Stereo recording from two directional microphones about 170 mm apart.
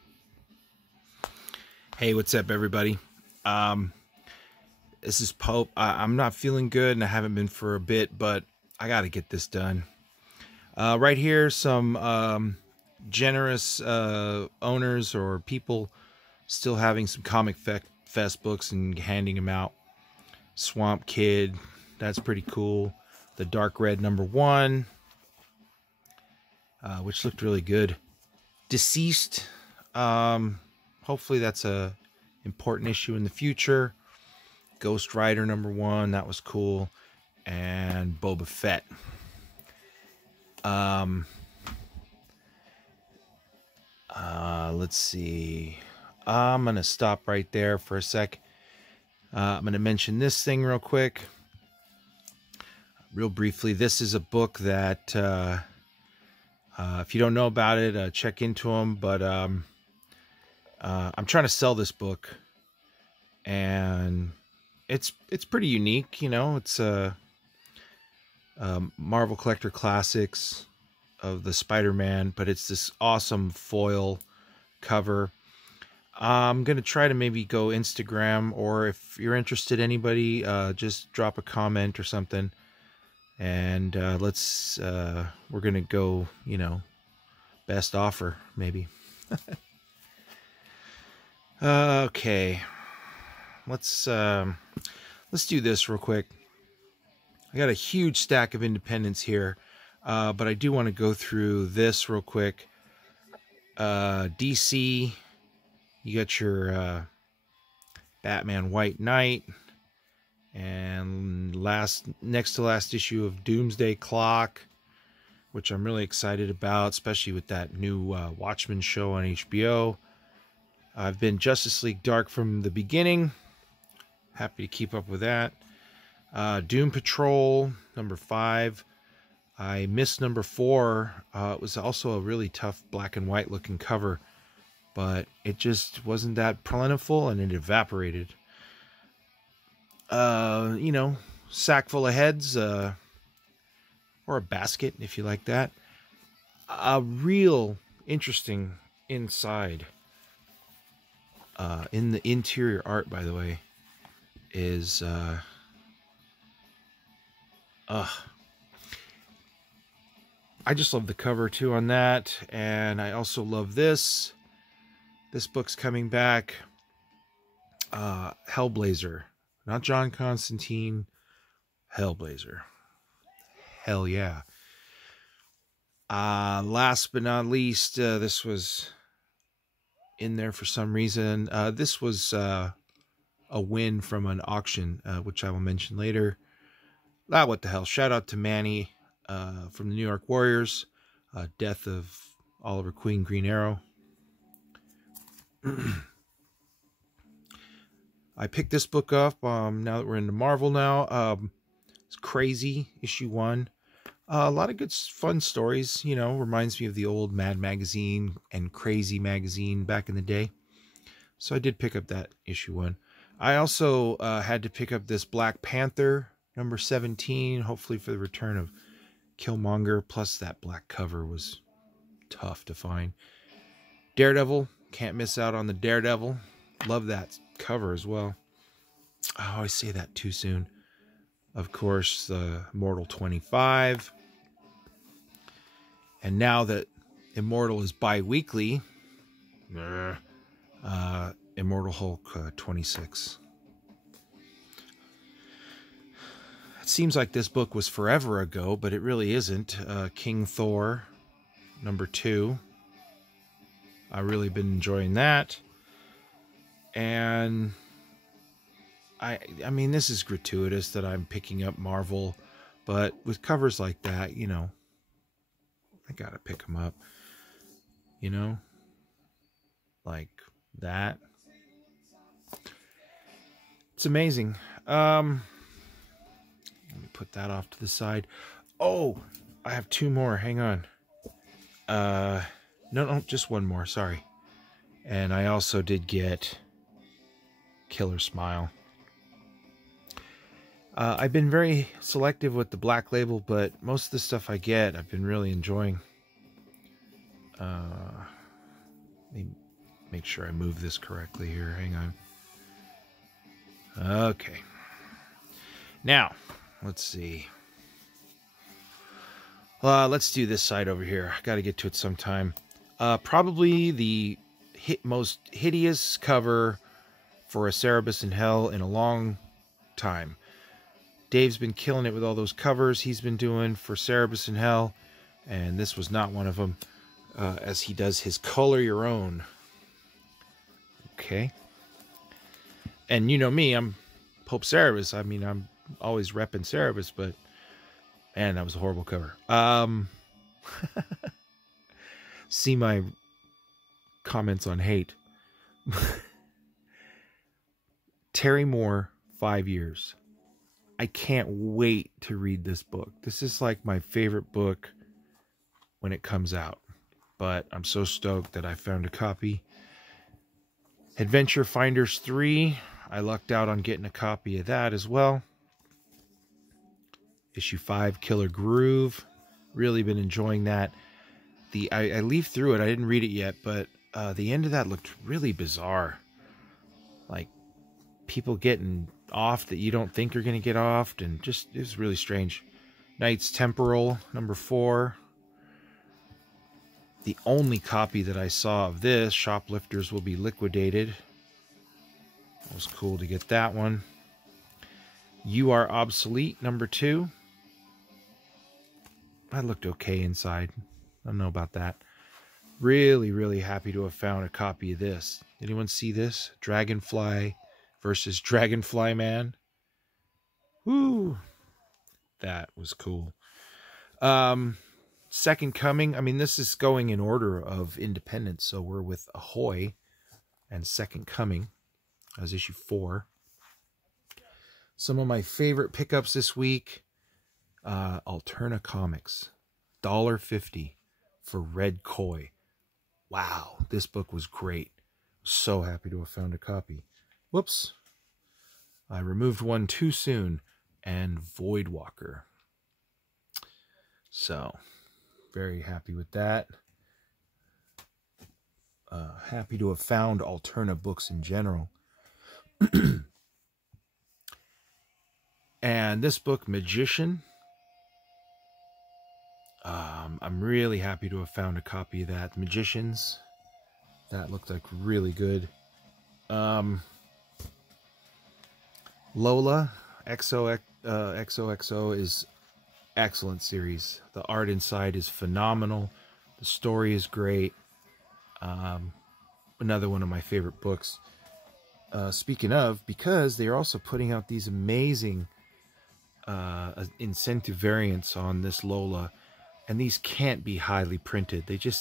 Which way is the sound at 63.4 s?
Centre (ahead or behind).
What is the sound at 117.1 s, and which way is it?
Speech, 5° left (ahead or behind).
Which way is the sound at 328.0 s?
Centre (ahead or behind).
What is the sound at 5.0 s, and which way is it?
Speech, 5° left (ahead or behind).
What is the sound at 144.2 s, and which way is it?
Speech, centre (ahead or behind).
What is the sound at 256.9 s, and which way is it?
Speech, 5° right (ahead or behind).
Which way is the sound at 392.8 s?
5° right (ahead or behind).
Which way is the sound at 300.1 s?
Centre (ahead or behind).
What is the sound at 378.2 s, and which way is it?
Speech, 5° right (ahead or behind).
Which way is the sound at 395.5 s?
5° right (ahead or behind).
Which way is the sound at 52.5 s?
Centre (ahead or behind).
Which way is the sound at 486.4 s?
10° right (ahead or behind).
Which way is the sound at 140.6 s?
5° right (ahead or behind).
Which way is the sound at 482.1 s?
30° right (ahead or behind).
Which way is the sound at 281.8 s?
Centre (ahead or behind).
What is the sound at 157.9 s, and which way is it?
Speech, centre (ahead or behind).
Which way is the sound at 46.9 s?
5° left (ahead or behind).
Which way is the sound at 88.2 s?
15° left (ahead or behind).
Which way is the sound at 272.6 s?
Centre (ahead or behind).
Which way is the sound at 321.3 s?
Centre (ahead or behind).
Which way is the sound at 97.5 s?
Centre (ahead or behind).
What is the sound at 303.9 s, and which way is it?
Speech, 5° right (ahead or behind).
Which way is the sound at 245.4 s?
Centre (ahead or behind).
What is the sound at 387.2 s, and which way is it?
Speech, centre (ahead or behind).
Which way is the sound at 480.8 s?
25° right (ahead or behind).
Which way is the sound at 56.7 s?
Centre (ahead or behind).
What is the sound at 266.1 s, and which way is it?
Speech, 5° right (ahead or behind).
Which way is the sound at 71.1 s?
Centre (ahead or behind).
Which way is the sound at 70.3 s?
5° left (ahead or behind).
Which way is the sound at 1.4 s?
Centre (ahead or behind).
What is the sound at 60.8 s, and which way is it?
Speech, centre (ahead or behind).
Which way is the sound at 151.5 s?
5° right (ahead or behind).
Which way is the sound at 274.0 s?
10° right (ahead or behind).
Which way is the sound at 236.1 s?
Centre (ahead or behind).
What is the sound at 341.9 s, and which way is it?
Music, 5° right (ahead or behind).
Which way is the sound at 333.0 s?
Centre (ahead or behind).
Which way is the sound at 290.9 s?
5° right (ahead or behind).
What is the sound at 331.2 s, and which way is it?
Speech, 5° right (ahead or behind).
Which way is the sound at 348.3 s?
5° right (ahead or behind).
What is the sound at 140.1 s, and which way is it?
Speech, 5° right (ahead or behind).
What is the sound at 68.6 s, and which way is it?
Speech, 5° left (ahead or behind).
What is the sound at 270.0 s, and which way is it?
Speech, centre (ahead or behind).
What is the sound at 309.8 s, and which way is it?
Speech, centre (ahead or behind).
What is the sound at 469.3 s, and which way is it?
Speech, 20° right (ahead or behind).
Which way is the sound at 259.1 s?
5° right (ahead or behind).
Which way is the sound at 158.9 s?
Centre (ahead or behind).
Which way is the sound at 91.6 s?
Centre (ahead or behind).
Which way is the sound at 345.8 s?
15° right (ahead or behind).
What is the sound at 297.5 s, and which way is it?
Speech, 5° right (ahead or behind).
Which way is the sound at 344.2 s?
5° right (ahead or behind).